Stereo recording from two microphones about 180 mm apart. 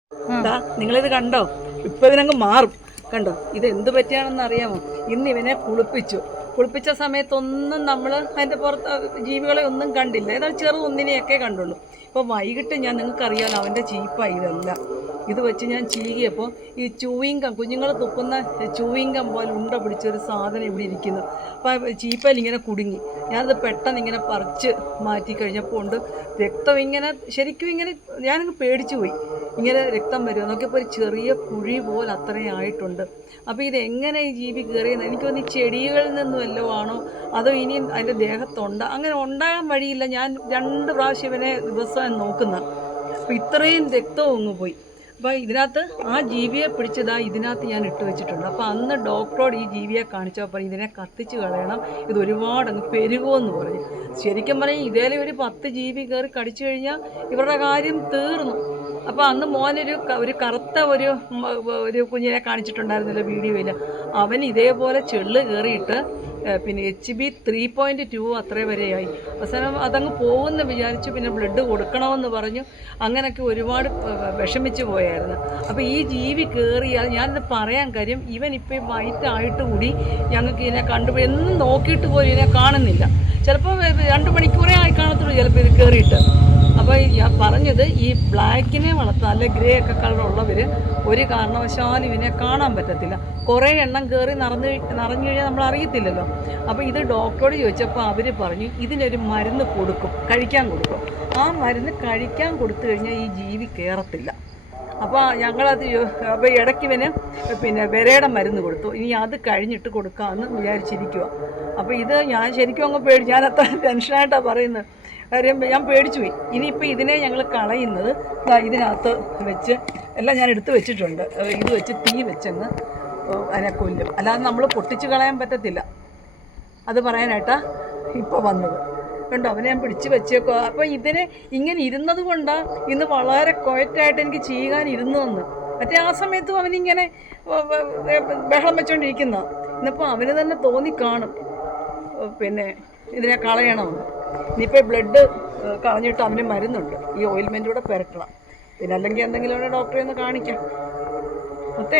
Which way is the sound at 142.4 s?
40° right (ahead or behind).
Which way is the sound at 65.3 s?
25° right (ahead or behind).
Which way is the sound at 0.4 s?
10° right (ahead or behind).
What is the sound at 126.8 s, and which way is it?
A woman's voice, 20° right (ahead or behind).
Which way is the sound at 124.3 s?
20° right (ahead or behind).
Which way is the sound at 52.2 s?
25° right (ahead or behind).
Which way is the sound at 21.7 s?
20° right (ahead or behind).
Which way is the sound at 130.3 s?
35° right (ahead or behind).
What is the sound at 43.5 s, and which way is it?
A woman's voice, 25° right (ahead or behind).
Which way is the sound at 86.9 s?
25° right (ahead or behind).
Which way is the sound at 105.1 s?
35° right (ahead or behind).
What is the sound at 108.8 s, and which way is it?
A man's voice, 35° right (ahead or behind).